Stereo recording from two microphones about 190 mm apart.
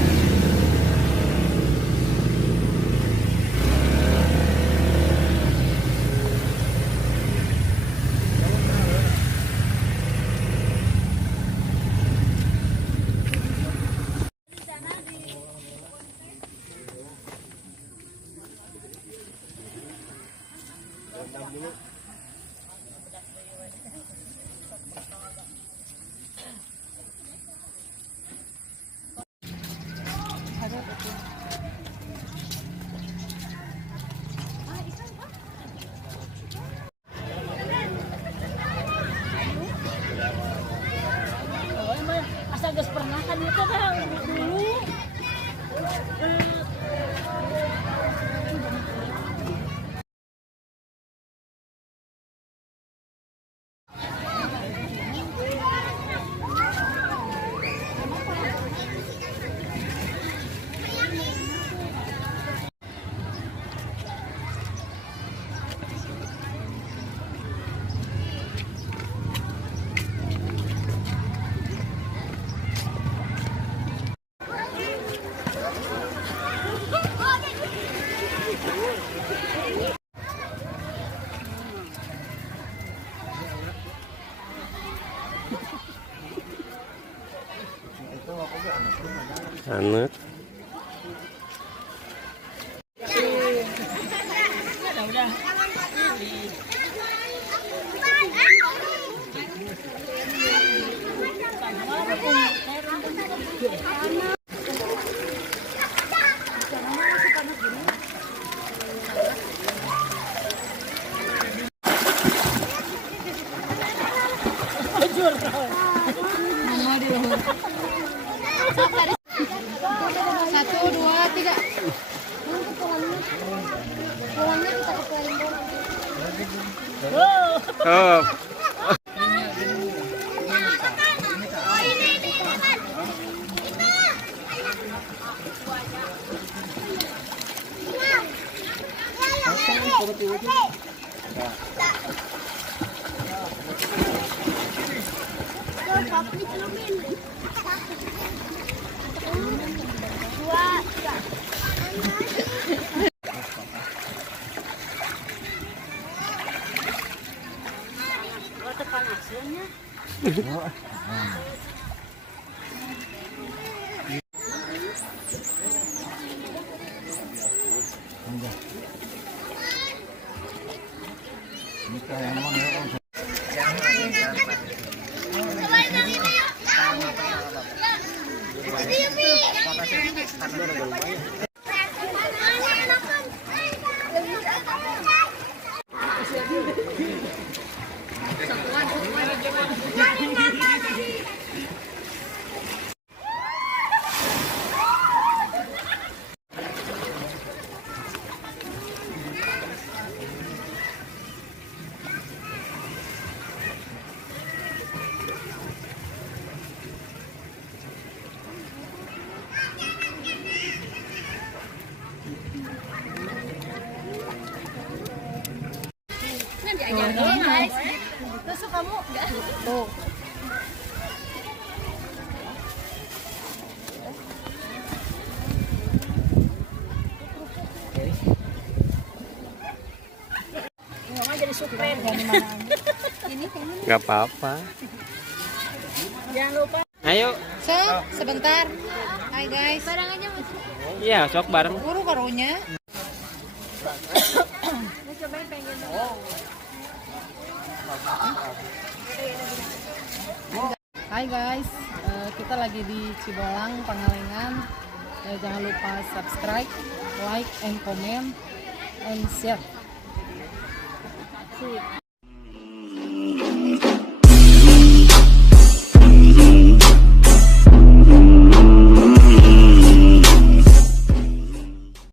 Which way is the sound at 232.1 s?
55° right (ahead or behind).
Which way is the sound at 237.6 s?
45° right (ahead or behind).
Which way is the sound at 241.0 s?
10° left (ahead or behind).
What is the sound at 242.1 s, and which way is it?
Speech, 45° right (ahead or behind).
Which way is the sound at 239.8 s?
20° right (ahead or behind).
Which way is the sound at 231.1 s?
55° right (ahead or behind).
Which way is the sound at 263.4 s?
Centre (ahead or behind).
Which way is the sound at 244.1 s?
35° right (ahead or behind).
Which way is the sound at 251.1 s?
10° right (ahead or behind).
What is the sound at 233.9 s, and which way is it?
Speech, 15° right (ahead or behind).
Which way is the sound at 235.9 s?
50° right (ahead or behind).